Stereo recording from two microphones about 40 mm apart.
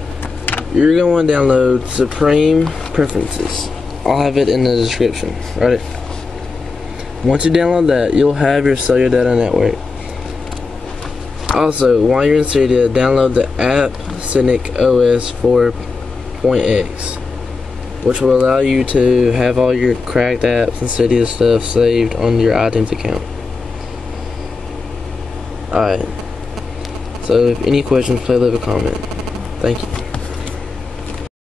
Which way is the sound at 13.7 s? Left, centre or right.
Centre.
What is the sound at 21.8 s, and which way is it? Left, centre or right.
Speech, centre.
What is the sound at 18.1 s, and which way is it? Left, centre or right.
Speech, centre.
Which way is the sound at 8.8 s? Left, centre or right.
Centre.